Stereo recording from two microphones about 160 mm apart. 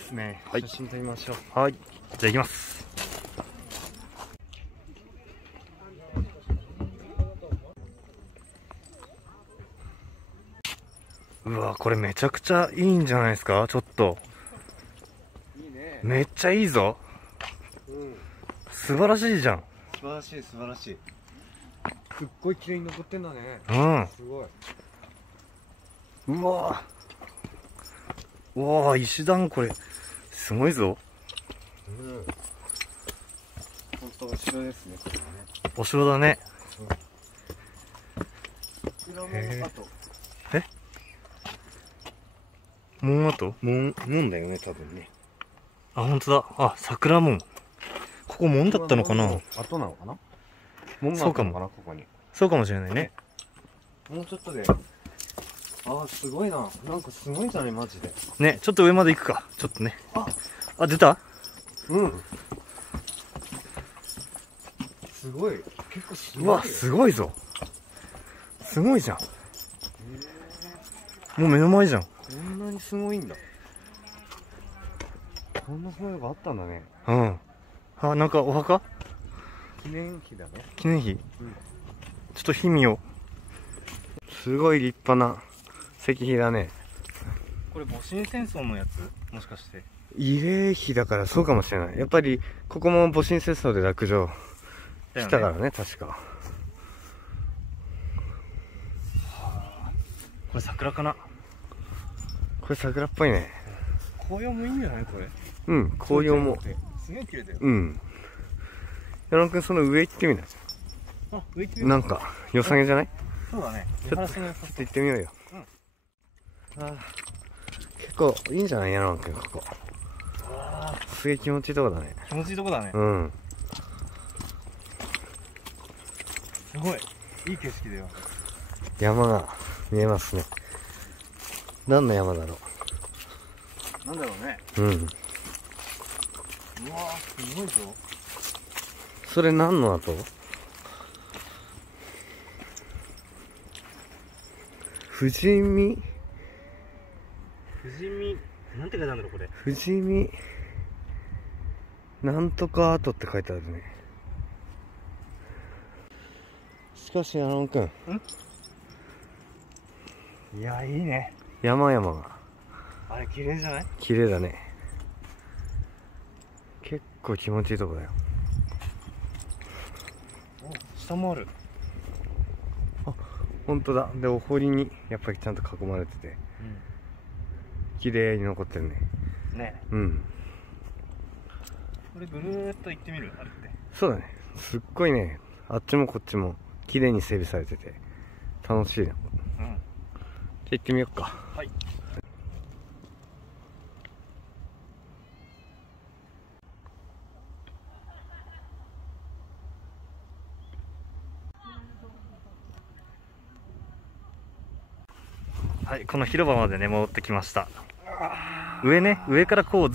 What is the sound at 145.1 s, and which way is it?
Speech, 15° right (ahead or behind).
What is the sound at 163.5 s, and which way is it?
Speech, 40° right (ahead or behind).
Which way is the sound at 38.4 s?
5° right (ahead or behind).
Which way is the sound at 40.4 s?
40° right (ahead or behind).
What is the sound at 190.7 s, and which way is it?
Speech, centre (ahead or behind).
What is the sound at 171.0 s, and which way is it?
Speech, 15° left (ahead or behind).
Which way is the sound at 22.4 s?
50° left (ahead or behind).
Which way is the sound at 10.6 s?
5° left (ahead or behind).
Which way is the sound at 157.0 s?
40° right (ahead or behind).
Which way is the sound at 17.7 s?
45° left (ahead or behind).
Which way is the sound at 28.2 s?
15° right (ahead or behind).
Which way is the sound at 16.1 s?
10° right (ahead or behind).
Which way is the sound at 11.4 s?
5° right (ahead or behind).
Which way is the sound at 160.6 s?
50° right (ahead or behind).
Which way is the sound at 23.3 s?
40° left (ahead or behind).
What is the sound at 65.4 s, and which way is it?
Speech, 5° right (ahead or behind).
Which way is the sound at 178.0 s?
10° right (ahead or behind).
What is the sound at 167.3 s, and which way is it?
Speech, 15° right (ahead or behind).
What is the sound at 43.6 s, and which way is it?
Speech, 65° right (ahead or behind).